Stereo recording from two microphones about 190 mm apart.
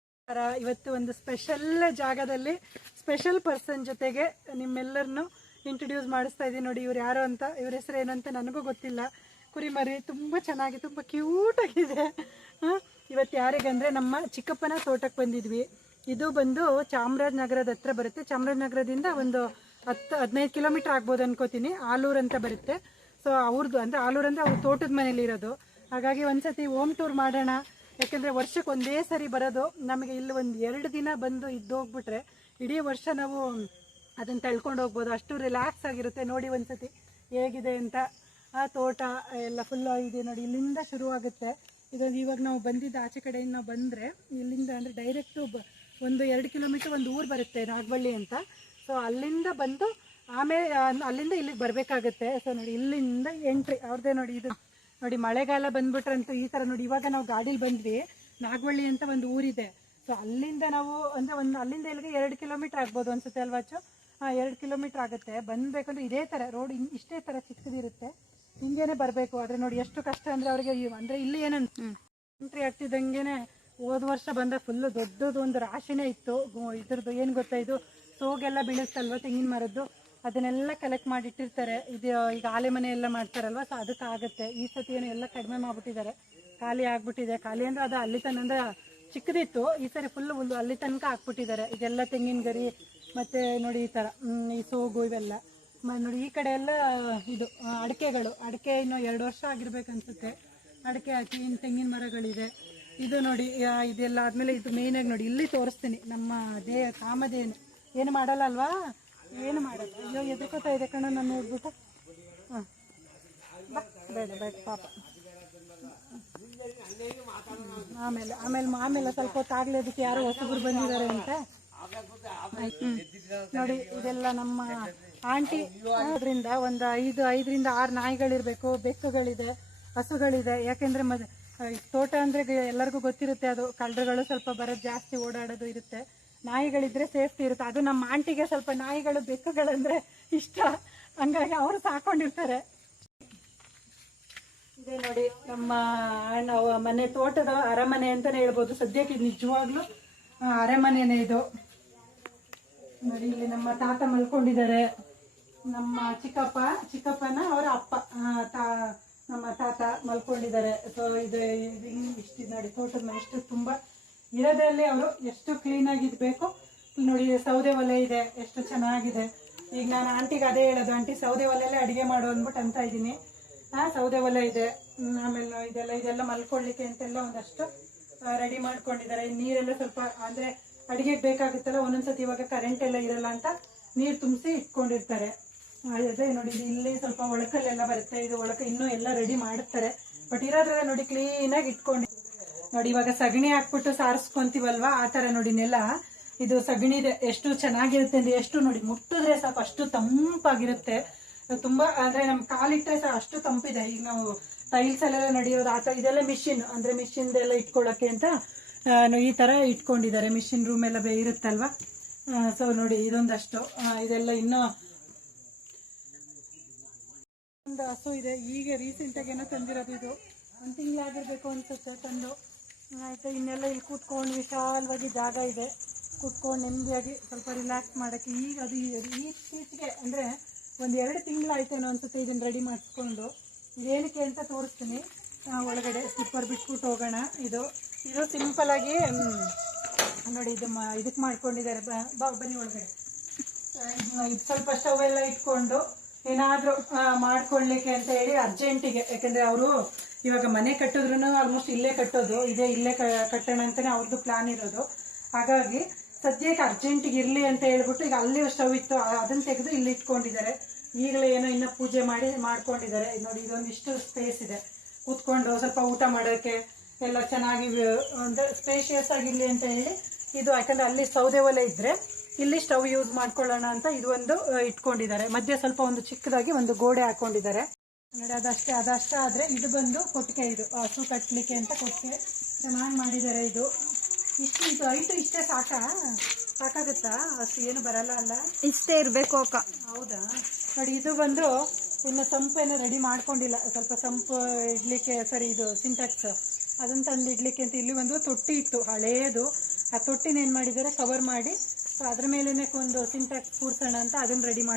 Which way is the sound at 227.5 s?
Centre (ahead or behind).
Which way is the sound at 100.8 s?
70° left (ahead or behind).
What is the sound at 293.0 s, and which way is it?
Speech, 15° right (ahead or behind).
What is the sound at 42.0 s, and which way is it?
Speech, 40° left (ahead or behind).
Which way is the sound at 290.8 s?
15° right (ahead or behind).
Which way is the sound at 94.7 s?
30° right (ahead or behind).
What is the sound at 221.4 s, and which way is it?
Speech, 25° left (ahead or behind).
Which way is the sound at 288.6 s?
10° right (ahead or behind).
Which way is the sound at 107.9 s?
30° left (ahead or behind).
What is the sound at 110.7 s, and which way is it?
Speech, 20° right (ahead or behind).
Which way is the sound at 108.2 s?
10° left (ahead or behind).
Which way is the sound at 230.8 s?
15° left (ahead or behind).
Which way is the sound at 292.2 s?
30° right (ahead or behind).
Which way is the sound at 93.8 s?
10° right (ahead or behind).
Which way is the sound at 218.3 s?
60° left (ahead or behind).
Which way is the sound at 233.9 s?
20° left (ahead or behind).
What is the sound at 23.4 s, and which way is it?
Speech, 5° left (ahead or behind).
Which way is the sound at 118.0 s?
15° right (ahead or behind).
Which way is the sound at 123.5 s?
5° right (ahead or behind).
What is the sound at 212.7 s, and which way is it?
Speech, 15° left (ahead or behind).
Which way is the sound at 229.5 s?
25° left (ahead or behind).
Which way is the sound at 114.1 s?
10° right (ahead or behind).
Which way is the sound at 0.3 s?
Centre (ahead or behind).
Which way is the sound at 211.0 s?
10° right (ahead or behind).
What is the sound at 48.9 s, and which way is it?
Speech, 5° left (ahead or behind).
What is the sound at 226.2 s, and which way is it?
Speech, 25° left (ahead or behind).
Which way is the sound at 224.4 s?
15° left (ahead or behind).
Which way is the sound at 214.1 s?
30° left (ahead or behind).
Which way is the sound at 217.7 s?
20° left (ahead or behind).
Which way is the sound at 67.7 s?
20° left (ahead or behind).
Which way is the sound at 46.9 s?
50° left (ahead or behind).